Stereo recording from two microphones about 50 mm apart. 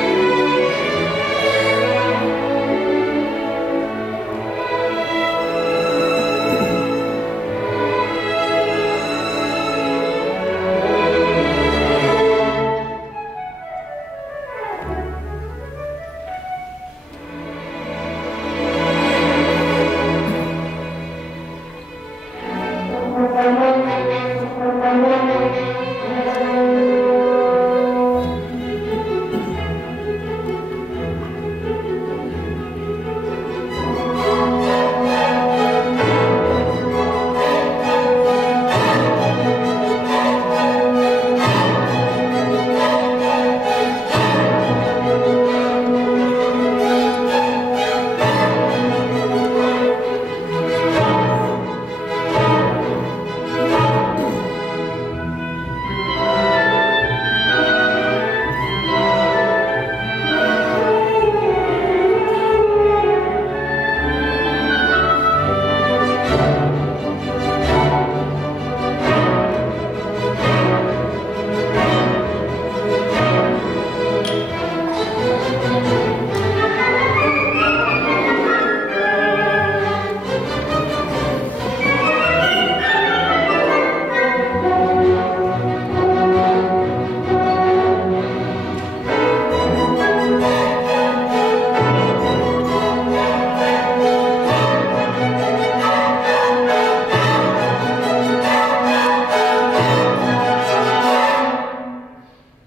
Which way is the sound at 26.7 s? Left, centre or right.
Centre.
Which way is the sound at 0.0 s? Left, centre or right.
Centre.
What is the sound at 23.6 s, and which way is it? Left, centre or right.
Music, centre.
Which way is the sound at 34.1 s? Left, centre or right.
Centre.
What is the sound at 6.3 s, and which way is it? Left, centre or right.
Music, left.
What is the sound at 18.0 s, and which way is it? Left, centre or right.
Music, centre.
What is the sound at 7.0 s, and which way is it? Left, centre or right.
Music, centre.